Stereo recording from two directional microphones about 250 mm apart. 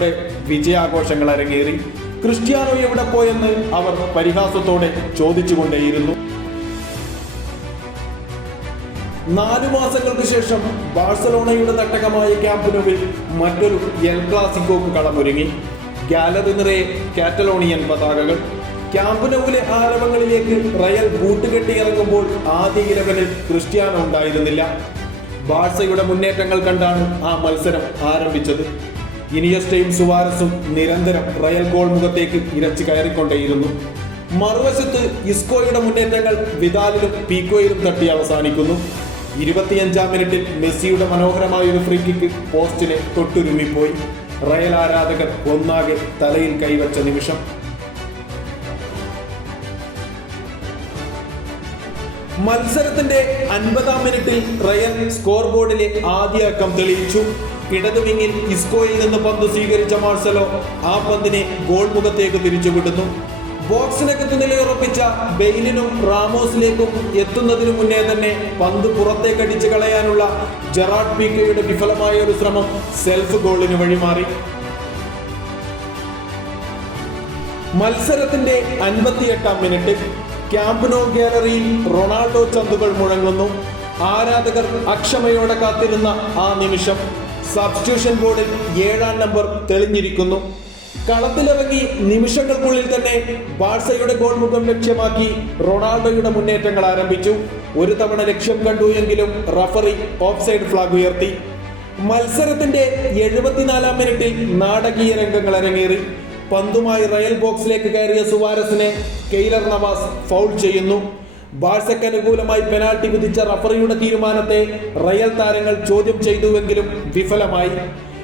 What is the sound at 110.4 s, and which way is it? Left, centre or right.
Speech, left.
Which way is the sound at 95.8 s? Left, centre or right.
Centre.